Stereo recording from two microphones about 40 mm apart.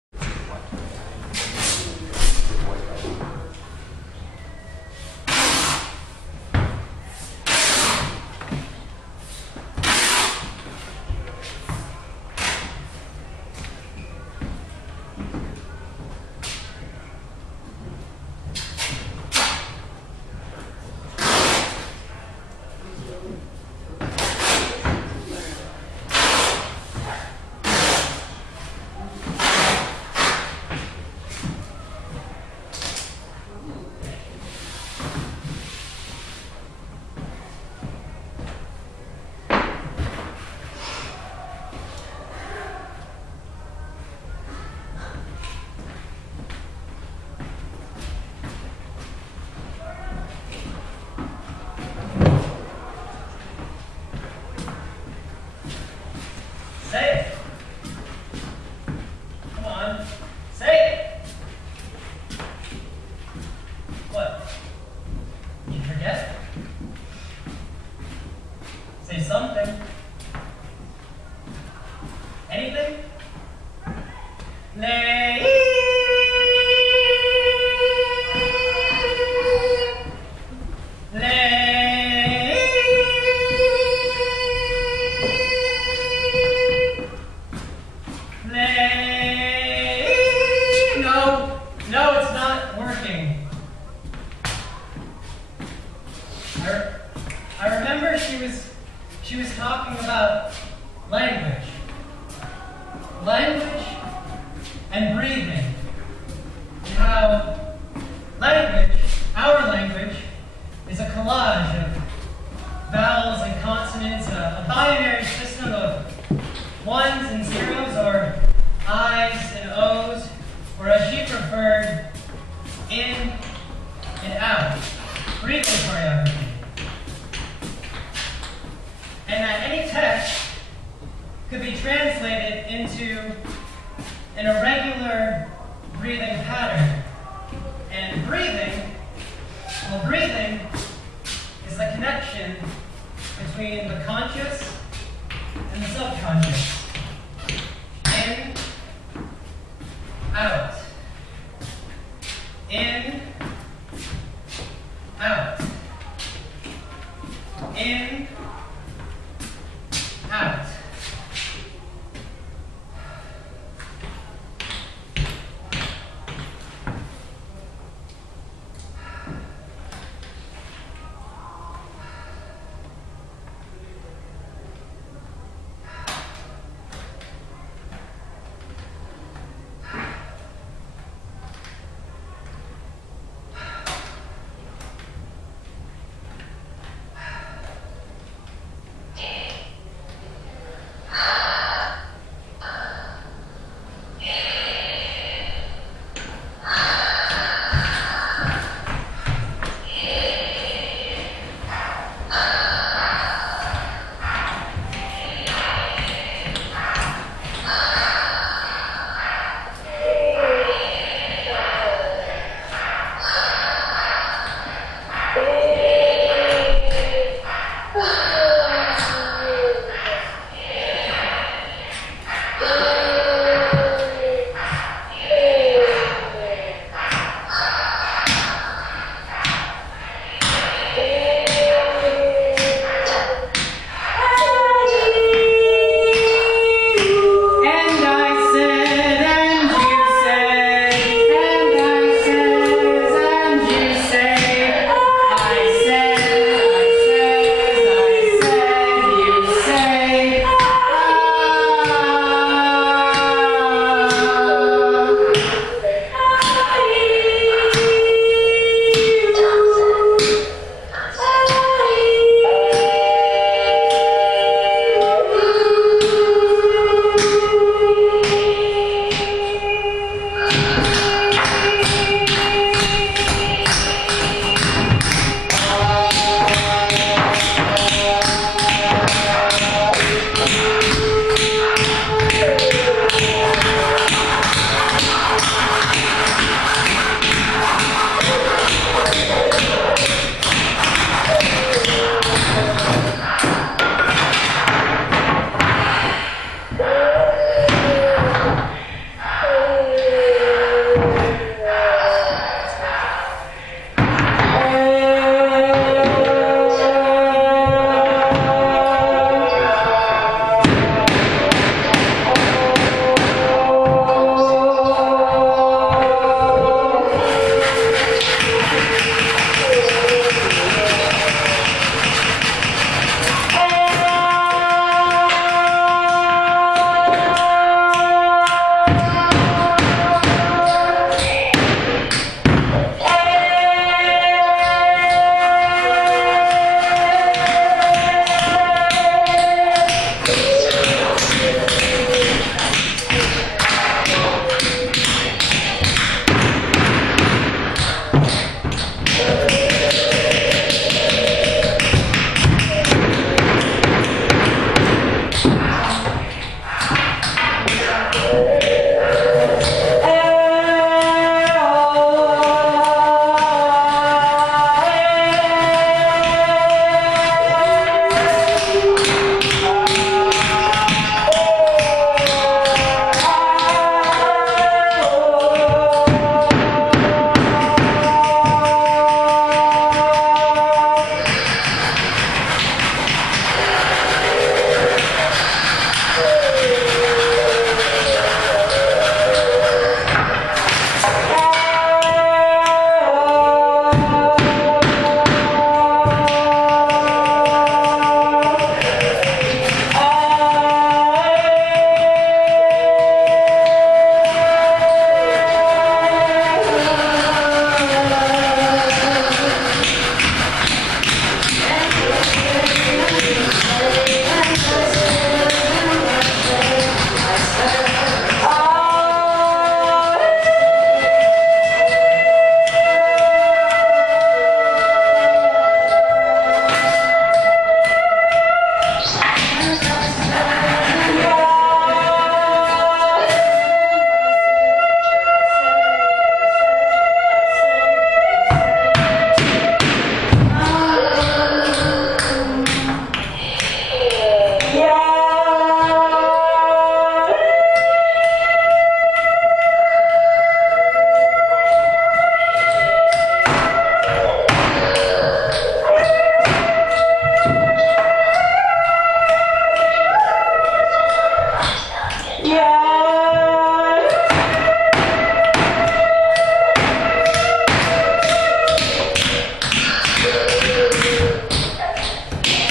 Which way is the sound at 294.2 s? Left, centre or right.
Centre.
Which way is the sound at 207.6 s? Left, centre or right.
Centre.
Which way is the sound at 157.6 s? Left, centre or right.
Centre.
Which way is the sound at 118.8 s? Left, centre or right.
Centre.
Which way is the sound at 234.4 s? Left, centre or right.
Centre.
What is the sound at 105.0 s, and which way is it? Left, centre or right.
Music, centre.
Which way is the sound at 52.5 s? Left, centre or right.
Centre.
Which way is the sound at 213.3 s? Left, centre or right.
Right.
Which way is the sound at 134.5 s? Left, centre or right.
Centre.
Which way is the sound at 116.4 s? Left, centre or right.
Centre.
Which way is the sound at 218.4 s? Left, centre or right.
Centre.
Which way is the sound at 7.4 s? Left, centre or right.
Centre.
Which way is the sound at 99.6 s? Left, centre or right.
Centre.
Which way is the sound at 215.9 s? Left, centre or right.
Centre.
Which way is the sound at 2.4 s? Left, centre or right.
Centre.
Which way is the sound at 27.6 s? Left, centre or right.
Centre.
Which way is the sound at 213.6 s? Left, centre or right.
Centre.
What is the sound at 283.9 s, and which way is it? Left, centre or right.
Tap, centre.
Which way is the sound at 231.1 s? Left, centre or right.
Centre.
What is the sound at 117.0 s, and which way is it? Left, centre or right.
Music, centre.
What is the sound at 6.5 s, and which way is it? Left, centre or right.
Slam, centre.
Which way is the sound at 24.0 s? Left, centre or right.
Centre.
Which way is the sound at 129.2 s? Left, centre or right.
Centre.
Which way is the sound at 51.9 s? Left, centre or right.
Centre.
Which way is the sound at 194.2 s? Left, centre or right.
Centre.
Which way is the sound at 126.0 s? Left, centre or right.
Centre.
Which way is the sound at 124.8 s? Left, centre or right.
Centre.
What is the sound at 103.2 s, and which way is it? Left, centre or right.
A man's voice, centre.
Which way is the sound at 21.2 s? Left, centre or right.
Centre.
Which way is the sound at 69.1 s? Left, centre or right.
Centre.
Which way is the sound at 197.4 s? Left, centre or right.
Centre.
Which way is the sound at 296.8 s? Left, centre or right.
Centre.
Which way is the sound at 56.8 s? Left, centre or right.
Centre.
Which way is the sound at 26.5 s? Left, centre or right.
Centre.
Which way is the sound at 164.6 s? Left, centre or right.
Centre.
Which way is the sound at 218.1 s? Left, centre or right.
Right.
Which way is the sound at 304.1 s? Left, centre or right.
Centre.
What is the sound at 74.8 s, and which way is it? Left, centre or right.
Singing, centre.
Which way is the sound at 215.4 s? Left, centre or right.
Centre.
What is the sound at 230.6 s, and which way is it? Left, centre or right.
Ping, centre.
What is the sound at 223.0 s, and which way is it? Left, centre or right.
Music, centre.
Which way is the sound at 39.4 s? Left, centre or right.
Centre.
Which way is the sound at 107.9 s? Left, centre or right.
Centre.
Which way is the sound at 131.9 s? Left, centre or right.
Centre.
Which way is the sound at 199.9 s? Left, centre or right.
Centre.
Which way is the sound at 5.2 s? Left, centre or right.
Centre.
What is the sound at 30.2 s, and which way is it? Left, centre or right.
Thump, right.